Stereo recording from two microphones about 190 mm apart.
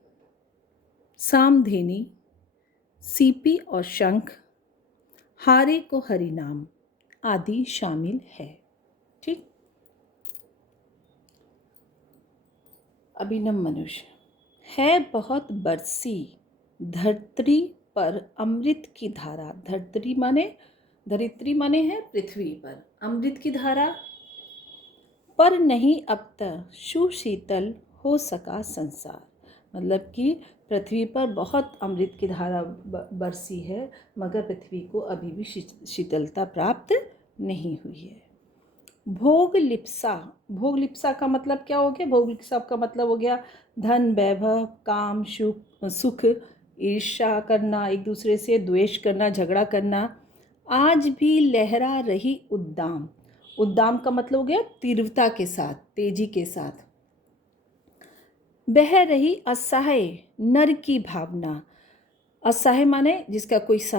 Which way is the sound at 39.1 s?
30° left (ahead or behind).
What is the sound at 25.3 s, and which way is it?
Speech, 35° left (ahead or behind).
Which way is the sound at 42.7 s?
25° left (ahead or behind).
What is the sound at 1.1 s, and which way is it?
A woman's voice, 50° left (ahead or behind).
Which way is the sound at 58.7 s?
35° left (ahead or behind).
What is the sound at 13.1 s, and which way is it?
A woman's voice, 35° left (ahead or behind).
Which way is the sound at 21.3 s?
35° left (ahead or behind).